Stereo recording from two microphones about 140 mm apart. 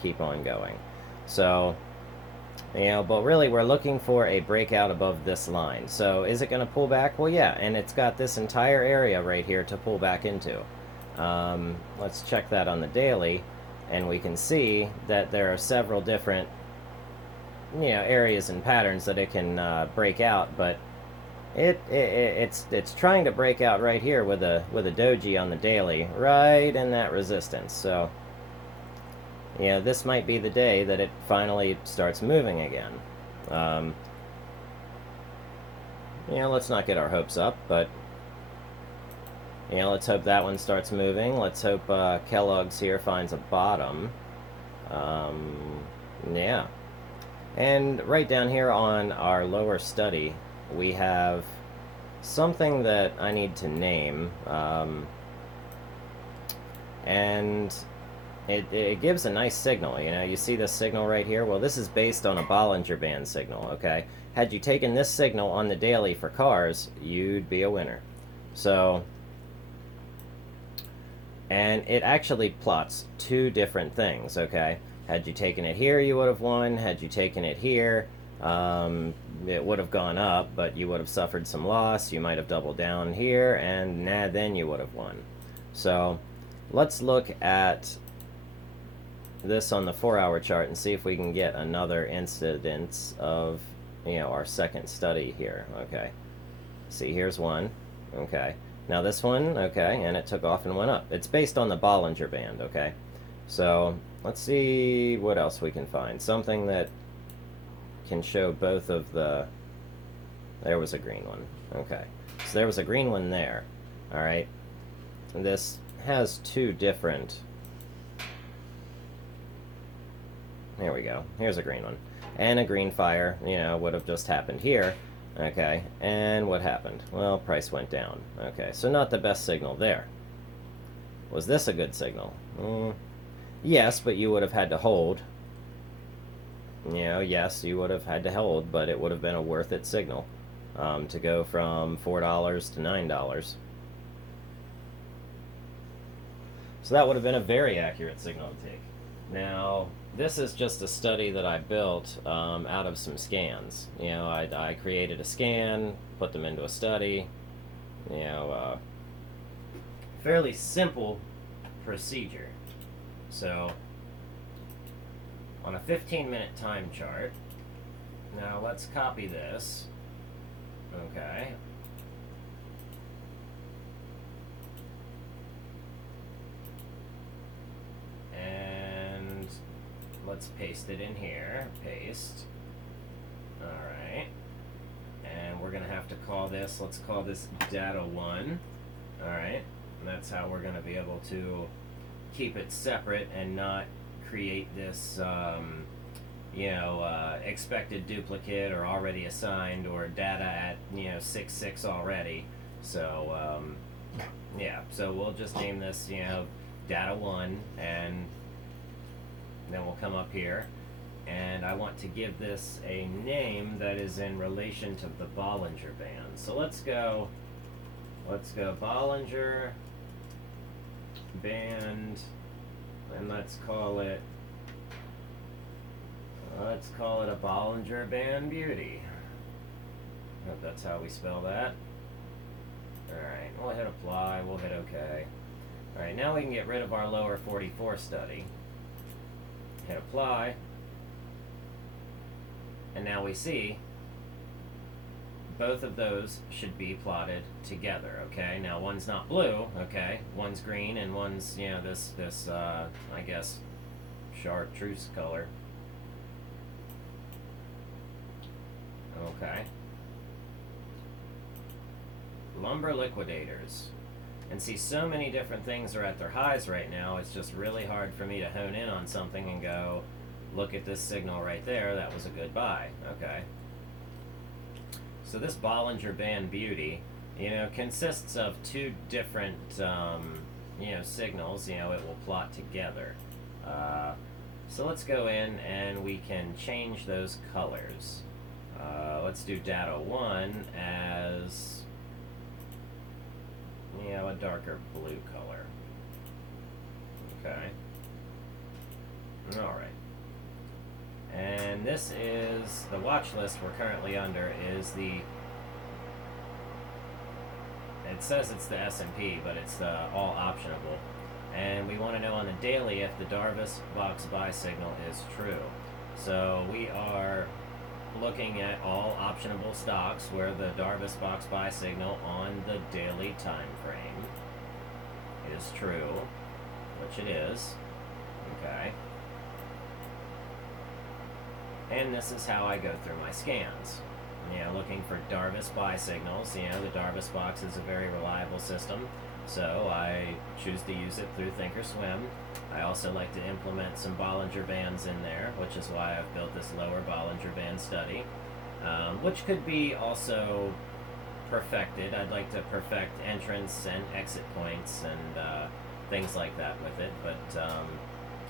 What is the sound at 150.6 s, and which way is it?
Speech, 45° left (ahead or behind).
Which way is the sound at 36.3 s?
35° left (ahead or behind).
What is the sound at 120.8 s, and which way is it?
Speech, 30° left (ahead or behind).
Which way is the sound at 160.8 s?
65° left (ahead or behind).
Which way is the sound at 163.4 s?
75° left (ahead or behind).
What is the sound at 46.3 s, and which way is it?
Speech, 25° left (ahead or behind).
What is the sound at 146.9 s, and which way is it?
Speech, 25° left (ahead or behind).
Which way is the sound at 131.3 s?
25° left (ahead or behind).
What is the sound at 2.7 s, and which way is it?
Speech, 25° left (ahead or behind).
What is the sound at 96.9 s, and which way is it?
Speech, 25° left (ahead or behind).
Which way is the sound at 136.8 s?
25° left (ahead or behind).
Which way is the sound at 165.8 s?
80° left.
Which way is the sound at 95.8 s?
25° left (ahead or behind).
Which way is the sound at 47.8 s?
25° left (ahead or behind).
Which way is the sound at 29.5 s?
25° left (ahead or behind).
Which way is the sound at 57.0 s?
25° left (ahead or behind).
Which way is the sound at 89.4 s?
25° left (ahead or behind).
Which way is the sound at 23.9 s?
25° left (ahead or behind).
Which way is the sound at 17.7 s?
25° left (ahead or behind).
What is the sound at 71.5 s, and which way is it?
Speech, 25° left (ahead or behind).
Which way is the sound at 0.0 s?
25° left (ahead or behind).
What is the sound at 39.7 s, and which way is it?
Speech, 30° left (ahead or behind).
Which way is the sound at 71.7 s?
25° left (ahead or behind).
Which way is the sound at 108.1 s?
25° left (ahead or behind).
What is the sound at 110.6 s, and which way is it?
Speech, 25° left (ahead or behind).